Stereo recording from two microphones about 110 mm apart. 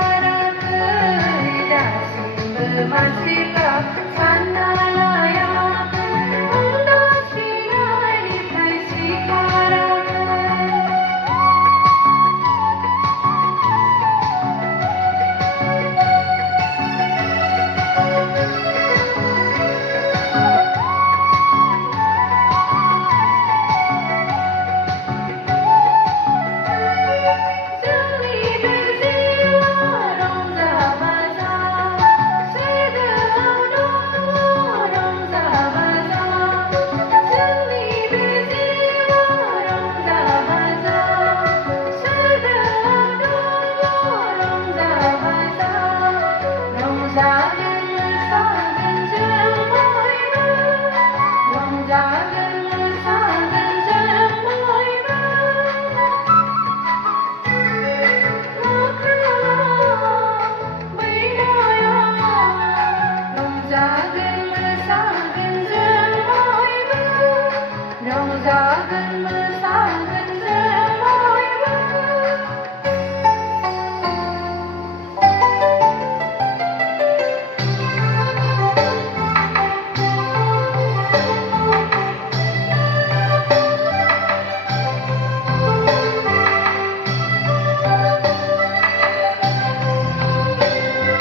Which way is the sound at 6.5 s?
15° right (ahead or behind).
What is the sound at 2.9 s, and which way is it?
Music, 20° right (ahead or behind).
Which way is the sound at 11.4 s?
15° right (ahead or behind).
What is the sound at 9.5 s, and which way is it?
Music, 20° right (ahead or behind).